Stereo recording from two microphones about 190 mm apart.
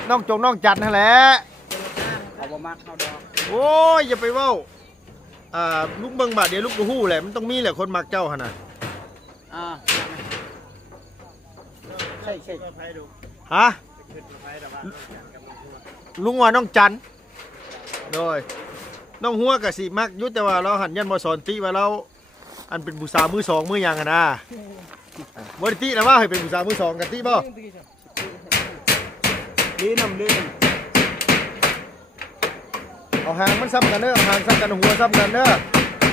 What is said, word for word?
น้องจงน้องจัดนั่นแหละเอาบ่มักเอาดอกโอ้ยอย่าไปเว้าอ่าลูกเบิ่งบาดเดี๋ยวลูกกูฮู้แหละมันต้องมีแหละคนมักเจ้าหั่นน่ะอ่าใช่ใช่ฮะลุงว่าน้องจันโดยน้องหัวกับสิมักยุติว่าเราหันยันมาสอนติว่าเราอันเป็นบุษามือสองมือยังกันนะบริตินะว่าให้เป็นบุษามือสองกันติบ่ลีน้ำลีน้ำเอาหางมันซ้ำกันเด้อเอาหางซ้ำกันหัวซ้ำกันเด้อ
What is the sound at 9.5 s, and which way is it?
Speech, 5° left (ahead or behind).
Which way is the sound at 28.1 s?
55° left (ahead or behind).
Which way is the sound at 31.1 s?
50° left (ahead or behind).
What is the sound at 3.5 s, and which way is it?
Speech, centre (ahead or behind).